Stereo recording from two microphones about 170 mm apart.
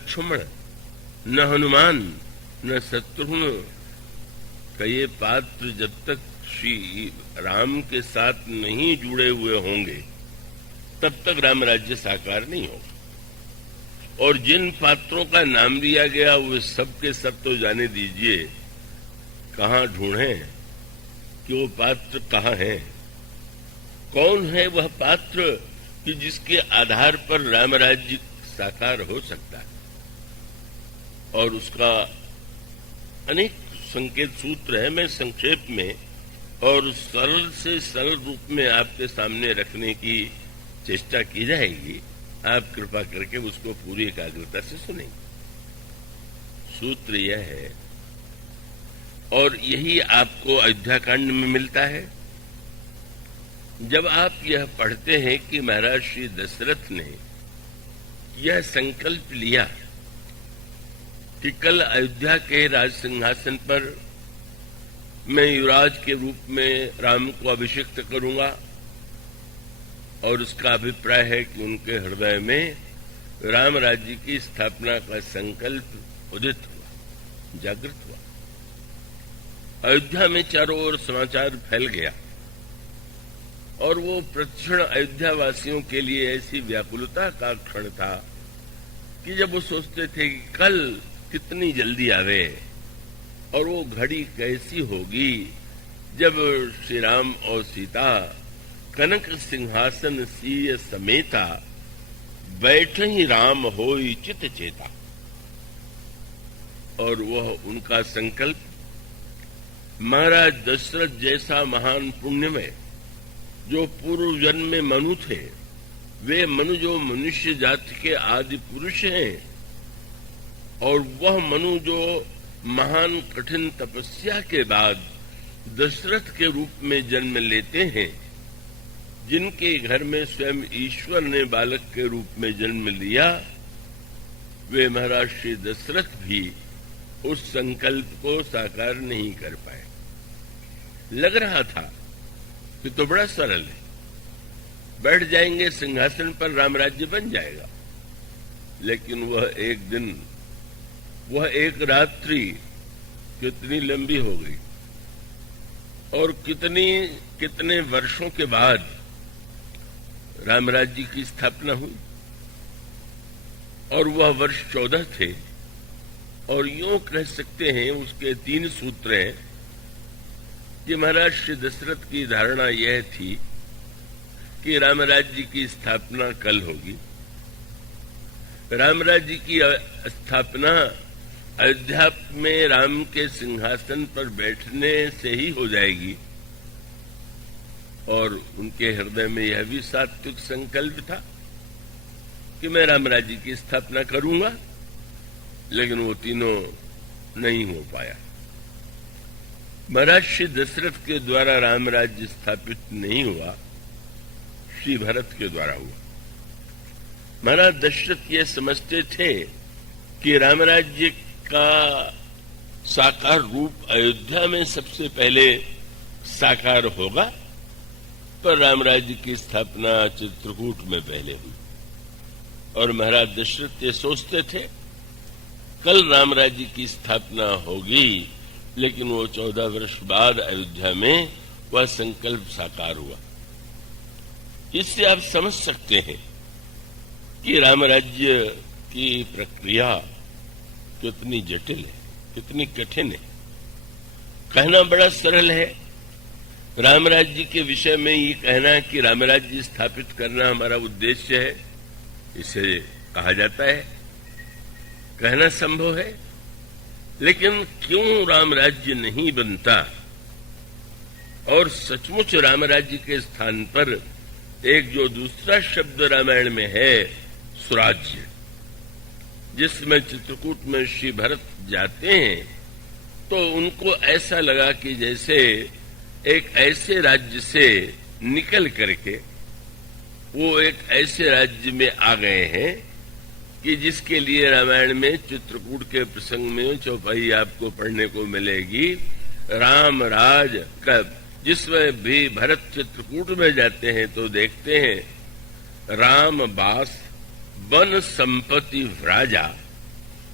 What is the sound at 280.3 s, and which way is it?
A man's voice, 90° right.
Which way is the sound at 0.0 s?
90° right.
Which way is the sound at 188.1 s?
90° right.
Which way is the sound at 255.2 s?
90° right.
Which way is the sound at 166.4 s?
90° right.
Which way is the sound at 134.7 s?
65° right (ahead or behind).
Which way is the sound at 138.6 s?
70° right (ahead or behind).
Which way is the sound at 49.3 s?
70° right (ahead or behind).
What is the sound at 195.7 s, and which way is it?
A man's voice, 90° right.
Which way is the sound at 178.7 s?
90° right.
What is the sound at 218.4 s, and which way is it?
A man's voice, 40° right (ahead or behind).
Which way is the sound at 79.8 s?
70° right (ahead or behind).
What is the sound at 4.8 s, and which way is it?
A man's voice, 80° right.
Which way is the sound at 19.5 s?
70° right (ahead or behind).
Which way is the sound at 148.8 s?
75° right (ahead or behind).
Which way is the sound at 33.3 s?
55° right (ahead or behind).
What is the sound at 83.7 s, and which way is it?
A man's voice, 75° right (ahead or behind).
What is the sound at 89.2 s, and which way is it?
A man's voice, 90° right.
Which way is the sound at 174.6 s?
90° right.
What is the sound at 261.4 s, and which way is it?
A man's voice, 85° right.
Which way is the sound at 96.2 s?
70° right (ahead or behind).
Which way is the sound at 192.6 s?
85° right.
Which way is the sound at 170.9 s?
75° right (ahead or behind).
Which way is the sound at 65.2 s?
70° right (ahead or behind).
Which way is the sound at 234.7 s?
40° right (ahead or behind).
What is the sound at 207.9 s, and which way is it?
A man's voice, 60° right (ahead or behind).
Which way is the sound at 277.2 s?
75° right (ahead or behind).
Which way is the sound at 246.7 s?
40° right (ahead or behind).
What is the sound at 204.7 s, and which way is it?
A man's voice, 70° right (ahead or behind).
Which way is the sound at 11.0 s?
55° right (ahead or behind).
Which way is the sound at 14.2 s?
60° right (ahead or behind).